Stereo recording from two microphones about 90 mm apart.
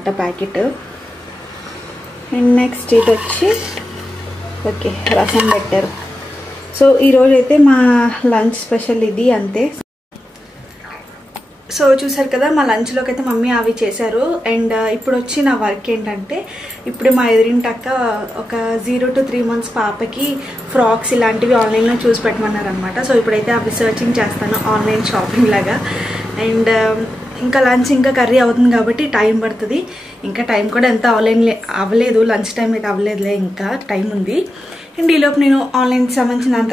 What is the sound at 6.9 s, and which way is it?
Speech, 20° left (ahead or behind).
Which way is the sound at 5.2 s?
10° right (ahead or behind).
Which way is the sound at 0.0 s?
5° left (ahead or behind).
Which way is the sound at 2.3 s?
15° left (ahead or behind).